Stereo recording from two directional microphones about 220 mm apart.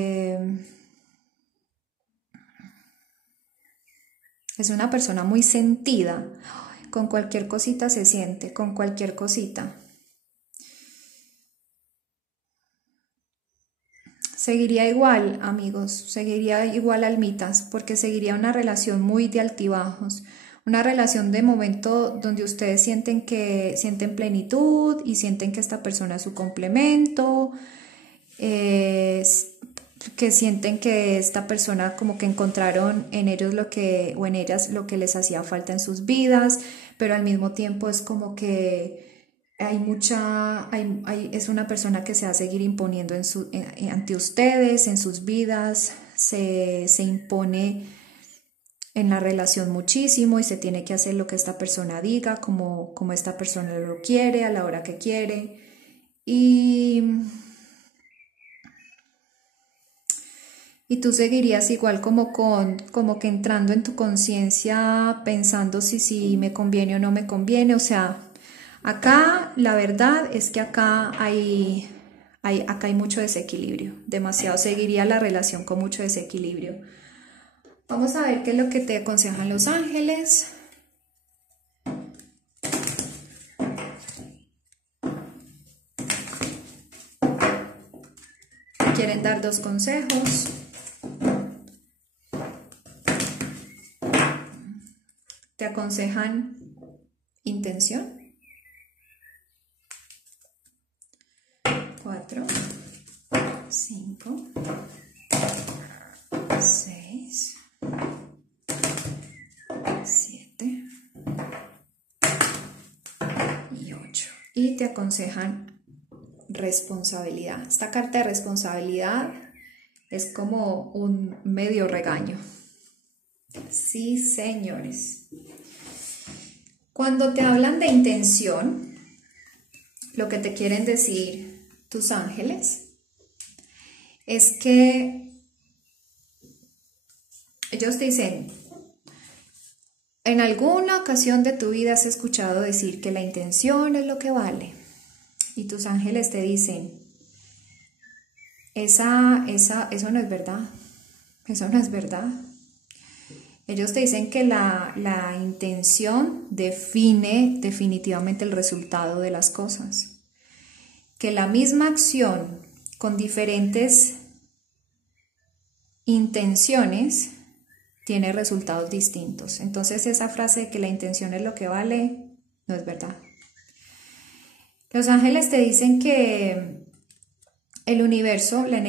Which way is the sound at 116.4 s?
30° right (ahead or behind).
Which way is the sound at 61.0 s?
40° right (ahead or behind).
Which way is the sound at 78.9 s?
35° right (ahead or behind).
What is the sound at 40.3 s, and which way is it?
A woman's voice, 40° right (ahead or behind).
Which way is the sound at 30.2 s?
40° right (ahead or behind).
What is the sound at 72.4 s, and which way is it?
A woman's voice, 45° right (ahead or behind).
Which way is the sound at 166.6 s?
35° right (ahead or behind).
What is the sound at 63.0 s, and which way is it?
A woman's voice, 40° right (ahead or behind).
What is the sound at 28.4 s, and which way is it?
A woman's voice, 40° right (ahead or behind).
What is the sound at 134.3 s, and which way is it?
A woman's voice, 40° right (ahead or behind).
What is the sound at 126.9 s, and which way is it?
A woman's voice, 30° right (ahead or behind).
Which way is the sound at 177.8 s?
35° right (ahead or behind).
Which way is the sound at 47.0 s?
40° right (ahead or behind).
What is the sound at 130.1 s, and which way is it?
A woman's voice, 40° right (ahead or behind).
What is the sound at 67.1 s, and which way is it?
A woman's voice, 40° right (ahead or behind).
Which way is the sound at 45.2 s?
40° right (ahead or behind).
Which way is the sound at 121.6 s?
45° right (ahead or behind).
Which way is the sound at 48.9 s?
40° right (ahead or behind).